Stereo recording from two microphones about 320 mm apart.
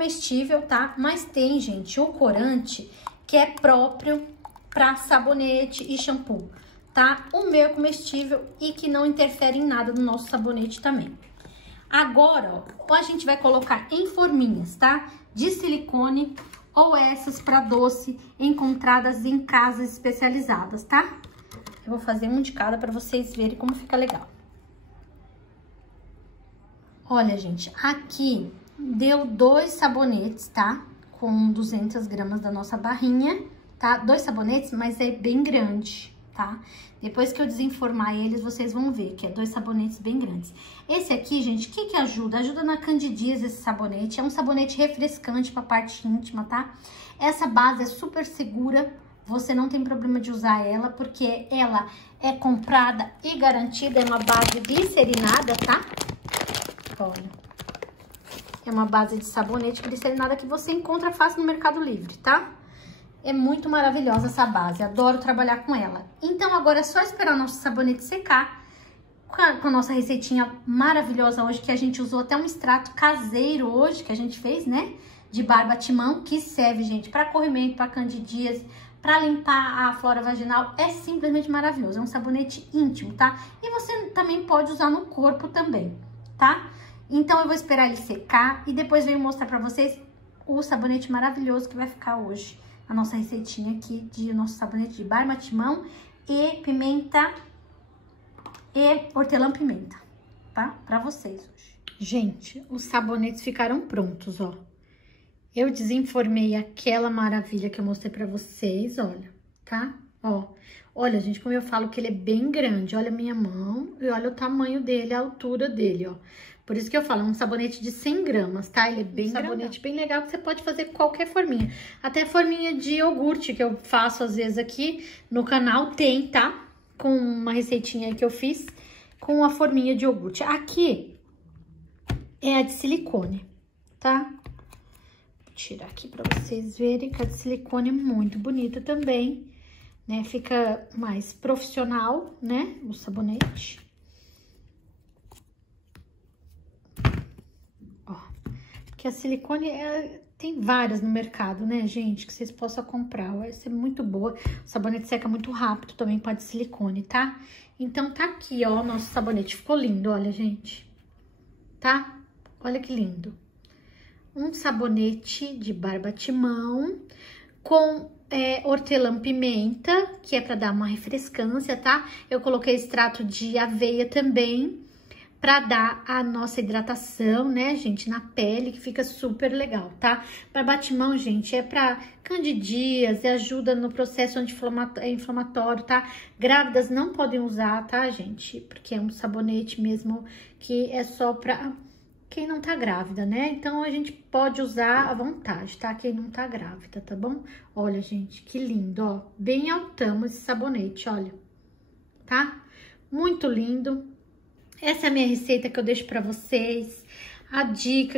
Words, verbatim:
comestível, tá? Mas tem, gente, o corante que é próprio para sabonete e shampoo, tá? O meu é comestível e que não interfere em nada no nosso sabonete também. Agora, ó, a gente vai colocar em forminhas, tá? De silicone ou essas para doce encontradas em casas especializadas, tá? Eu vou fazer um de cada para vocês verem como fica legal. Olha, gente, aqui deu dois sabonetes, tá? Com duzentas gramas da nossa barrinha, tá? Dois sabonetes, mas é bem grande, tá? Depois que eu desenformar eles, vocês vão ver que é dois sabonetes bem grandes. Esse aqui, gente, o que que ajuda? Ajuda na candidíase esse sabonete. É um sabonete refrescante pra parte íntima, tá? Essa base é super segura. Você não tem problema de usar ela, porque ela é comprada e garantida. É uma base glicerinada, tá? Olha. É uma base de sabonete glicerinada que você encontra fácil no Mercado Livre, tá? É muito maravilhosa essa base, adoro trabalhar com ela. Então, agora é só esperar o nosso sabonete secar com a, com a nossa receitinha maravilhosa hoje, que a gente usou até um extrato caseiro hoje, que a gente fez, né? De barba-timão, que serve, gente, para corrimento, para candidíase, para limpar a flora vaginal. É simplesmente maravilhoso, é um sabonete íntimo, tá? E você também pode usar no corpo também, tá? Então, eu vou esperar ele secar e depois venho mostrar pra vocês o sabonete maravilhoso que vai ficar hoje. A nossa receitinha aqui de nosso sabonete de barba-timão e pimenta e hortelã-pimenta, tá? Pra vocês hoje. Gente, os sabonetes ficaram prontos, ó. Eu desenformei aquela maravilha que eu mostrei pra vocês, olha, tá? Ó, olha, gente, como eu falo que ele é bem grande. Olha a minha mão e olha o tamanho dele, a altura dele, ó. Por isso que eu falo, é um sabonete de cem gramas, tá? Ele é bem um sabonete bem legal, que você pode fazer com qualquer forminha. Até forminha de iogurte, que eu faço às vezes aqui no canal, tem, tá? Com uma receitinha aí que eu fiz, com a forminha de iogurte. Aqui é a de silicone, tá? Vou tirar aqui pra vocês verem que a de silicone é muito bonita também, né? Fica mais profissional, né? O sabonete. Que a silicone é, tem várias no mercado, né, gente? Que vocês possam comprar. Vai ser muito boa. O sabonete seca muito rápido também com a de silicone, tá? Então, tá aqui, ó, o nosso sabonete. Ficou lindo, olha, gente. Tá? Olha que lindo. Um sabonete de barba-timão com é, hortelã-pimenta, que é pra dar uma refrescância, tá? Eu coloquei extrato de aveia também, pra dar a nossa hidratação, né, gente, na pele, que fica super legal, tá? Barba-timão, gente, é pra candidíase, ajuda no processo anti-inflamatório, tá? Grávidas não podem usar, tá, gente? Porque é um sabonete mesmo que é só pra quem não tá grávida, né? Então, a gente pode usar à vontade, tá? Quem não tá grávida, tá bom? Olha, gente, que lindo, ó. Bem altão esse sabonete, olha. Tá? Muito lindo. Essa é a minha receita que eu deixo pra vocês, a dica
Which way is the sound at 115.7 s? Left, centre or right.
Centre.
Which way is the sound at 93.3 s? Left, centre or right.
Centre.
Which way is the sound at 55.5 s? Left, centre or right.
Centre.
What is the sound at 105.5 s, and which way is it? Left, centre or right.
A woman's voice, centre.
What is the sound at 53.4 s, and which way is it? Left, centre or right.
A woman's voice, centre.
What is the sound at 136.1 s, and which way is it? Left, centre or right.
A woman's voice, centre.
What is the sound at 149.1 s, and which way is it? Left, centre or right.
Speech, centre.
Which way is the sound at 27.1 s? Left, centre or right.
Centre.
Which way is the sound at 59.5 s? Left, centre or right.
Centre.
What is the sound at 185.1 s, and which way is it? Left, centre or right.
A woman's voice, centre.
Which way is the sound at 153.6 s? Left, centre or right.
Left.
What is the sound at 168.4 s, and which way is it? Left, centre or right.
A woman's voice, centre.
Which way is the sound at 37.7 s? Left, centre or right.
Centre.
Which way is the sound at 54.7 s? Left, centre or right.
Centre.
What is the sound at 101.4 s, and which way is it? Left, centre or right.
A woman's voice, centre.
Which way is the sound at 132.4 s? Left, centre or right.
Centre.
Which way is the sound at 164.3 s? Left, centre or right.
Centre.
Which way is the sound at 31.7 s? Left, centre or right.
Centre.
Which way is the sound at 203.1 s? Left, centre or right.
Centre.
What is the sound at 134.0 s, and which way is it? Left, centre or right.
Speech, centre.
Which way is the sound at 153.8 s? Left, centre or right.
Centre.